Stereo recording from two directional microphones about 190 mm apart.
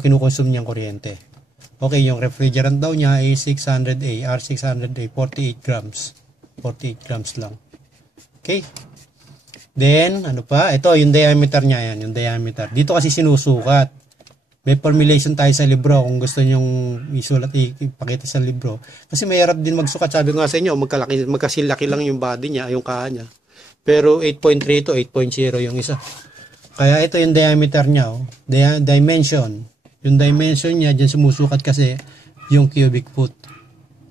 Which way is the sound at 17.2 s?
15° left (ahead or behind).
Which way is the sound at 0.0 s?
15° left (ahead or behind).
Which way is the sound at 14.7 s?
15° left (ahead or behind).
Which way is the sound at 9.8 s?
15° left (ahead or behind).